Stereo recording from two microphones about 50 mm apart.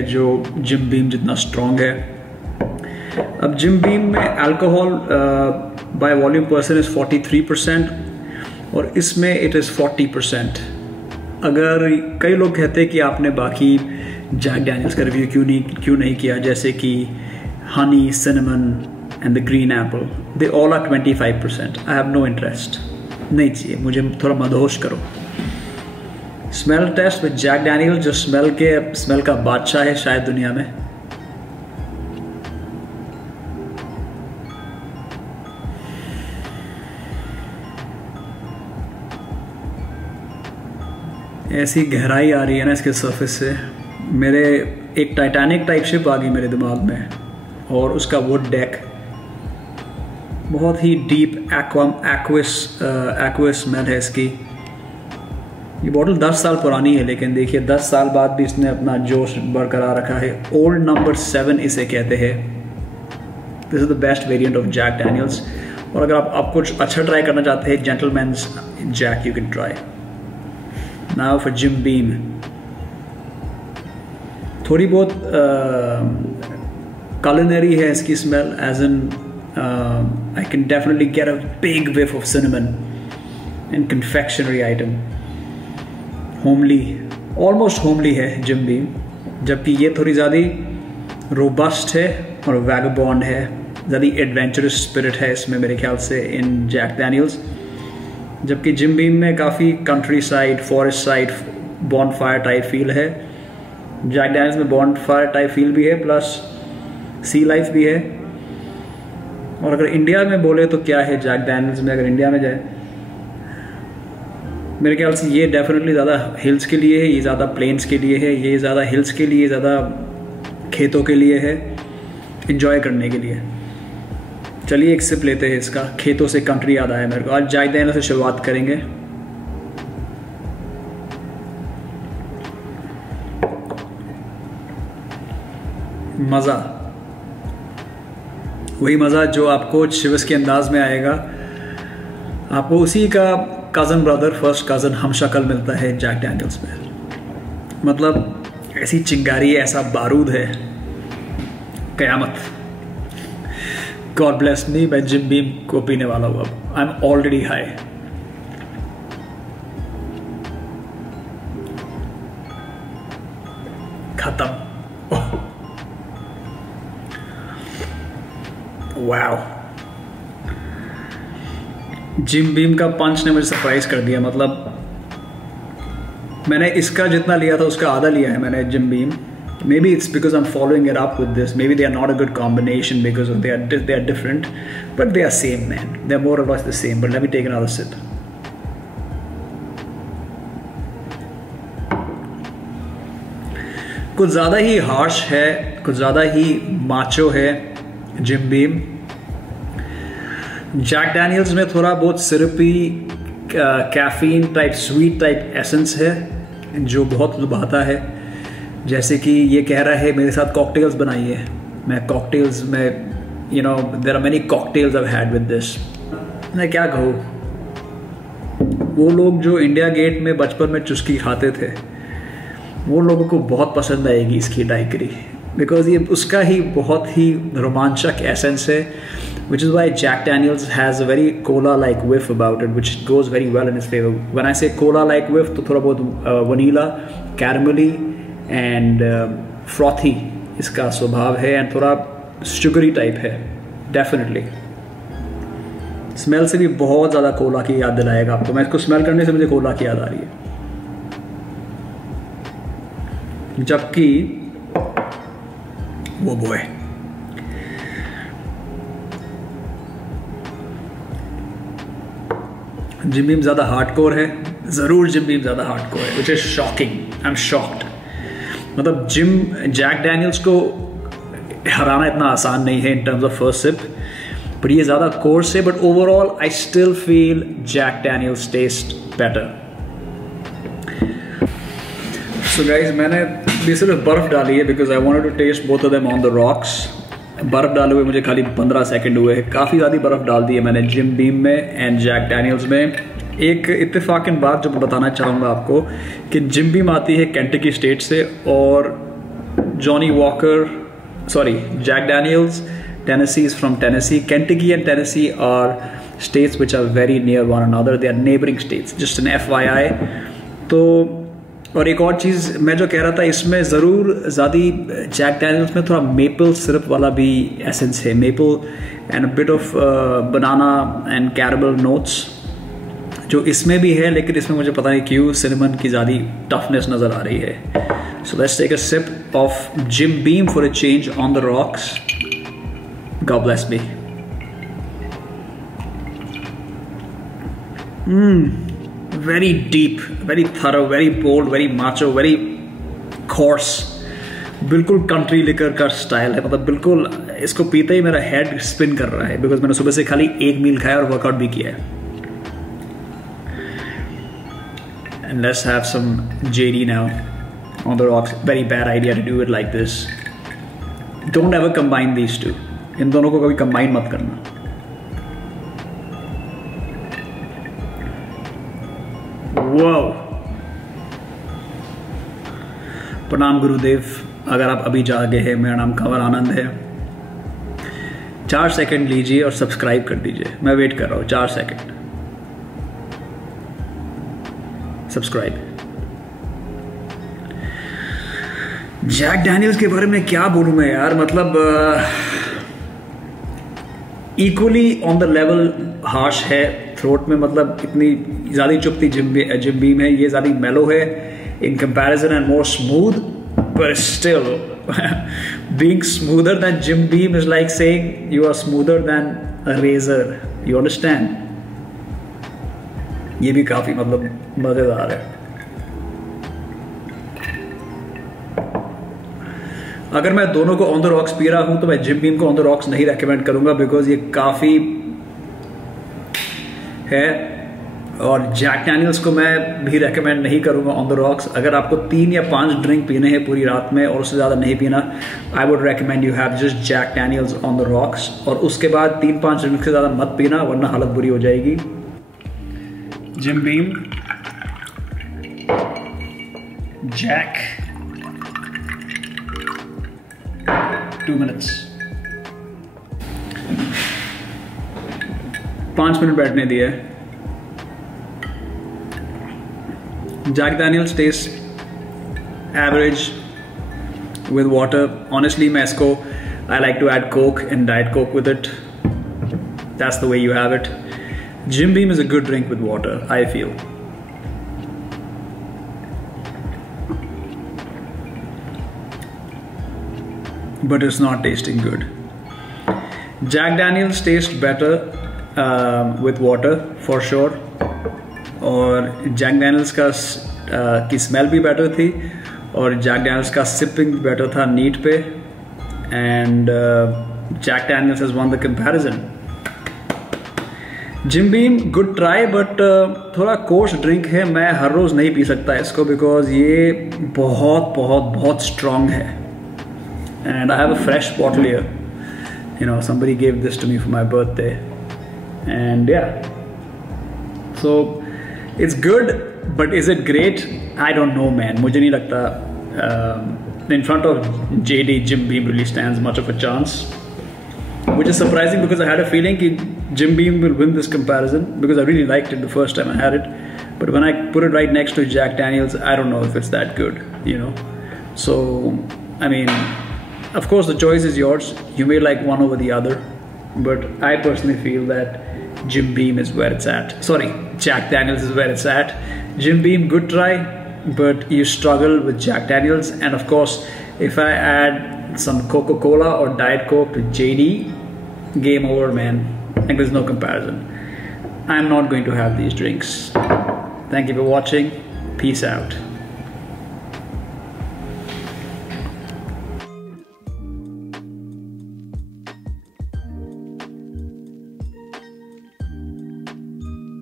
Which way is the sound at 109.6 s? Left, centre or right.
Centre.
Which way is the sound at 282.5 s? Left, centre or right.
Centre.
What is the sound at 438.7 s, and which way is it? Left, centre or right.
A man's voice, centre.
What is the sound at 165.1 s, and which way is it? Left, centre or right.
Music, centre.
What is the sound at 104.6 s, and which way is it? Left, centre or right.
Speech, centre.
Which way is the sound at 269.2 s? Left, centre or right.
Centre.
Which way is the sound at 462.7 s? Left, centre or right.
Centre.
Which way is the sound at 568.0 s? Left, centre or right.
Centre.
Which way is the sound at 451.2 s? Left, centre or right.
Left.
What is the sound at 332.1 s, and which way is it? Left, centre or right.
Music, centre.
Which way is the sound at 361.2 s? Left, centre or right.
Centre.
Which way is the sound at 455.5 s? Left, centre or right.
Centre.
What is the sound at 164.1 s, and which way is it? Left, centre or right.
Speech, centre.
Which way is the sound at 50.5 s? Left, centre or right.
Centre.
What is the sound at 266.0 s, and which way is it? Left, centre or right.
Speech, left.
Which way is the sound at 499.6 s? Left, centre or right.
Centre.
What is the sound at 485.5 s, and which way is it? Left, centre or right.
Speech, centre.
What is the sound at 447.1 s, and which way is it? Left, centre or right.
A man's voice, centre.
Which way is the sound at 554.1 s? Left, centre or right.
Centre.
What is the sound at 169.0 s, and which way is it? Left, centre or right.
Speech, centre.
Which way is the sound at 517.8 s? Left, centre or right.
Centre.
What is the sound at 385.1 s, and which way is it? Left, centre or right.
Speech, centre.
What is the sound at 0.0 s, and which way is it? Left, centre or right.
A man's voice, centre.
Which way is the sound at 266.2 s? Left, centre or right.
Centre.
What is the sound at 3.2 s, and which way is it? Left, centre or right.
A man's voice, centre.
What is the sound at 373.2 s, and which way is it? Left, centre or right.
Speech, centre.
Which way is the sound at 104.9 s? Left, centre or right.
Centre.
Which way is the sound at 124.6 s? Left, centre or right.
Centre.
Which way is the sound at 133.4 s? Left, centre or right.
Centre.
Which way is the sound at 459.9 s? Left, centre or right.
Centre.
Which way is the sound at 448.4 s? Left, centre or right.
Centre.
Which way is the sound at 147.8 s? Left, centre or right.
Centre.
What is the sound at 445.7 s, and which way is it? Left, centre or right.
Glass, centre.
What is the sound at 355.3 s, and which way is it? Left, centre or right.
Speech, centre.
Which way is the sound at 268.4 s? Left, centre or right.
Centre.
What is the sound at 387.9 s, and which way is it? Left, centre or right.
Speech, centre.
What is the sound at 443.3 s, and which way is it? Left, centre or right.
Speech, centre.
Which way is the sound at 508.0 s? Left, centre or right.
Centre.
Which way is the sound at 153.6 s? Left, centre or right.
Centre.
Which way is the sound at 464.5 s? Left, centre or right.
Centre.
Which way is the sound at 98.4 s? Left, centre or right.
Centre.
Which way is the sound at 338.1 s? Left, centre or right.
Centre.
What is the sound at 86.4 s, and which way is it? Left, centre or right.
Speech, centre.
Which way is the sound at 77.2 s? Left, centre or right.
Centre.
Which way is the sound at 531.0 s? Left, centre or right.
Centre.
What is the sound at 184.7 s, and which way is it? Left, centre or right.
A man's voice, centre.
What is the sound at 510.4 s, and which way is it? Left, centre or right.
A man's voice, centre.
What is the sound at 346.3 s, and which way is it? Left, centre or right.
Speech, centre.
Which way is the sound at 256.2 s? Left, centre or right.
Centre.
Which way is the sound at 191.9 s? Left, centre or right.
Centre.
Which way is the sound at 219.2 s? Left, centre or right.
Centre.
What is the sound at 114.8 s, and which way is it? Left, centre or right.
A man's voice, centre.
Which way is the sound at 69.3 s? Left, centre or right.
Centre.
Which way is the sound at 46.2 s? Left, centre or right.
Centre.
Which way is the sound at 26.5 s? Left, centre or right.
Centre.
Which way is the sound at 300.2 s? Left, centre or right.
Centre.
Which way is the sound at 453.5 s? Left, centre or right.
Centre.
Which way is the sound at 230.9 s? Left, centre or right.
Centre.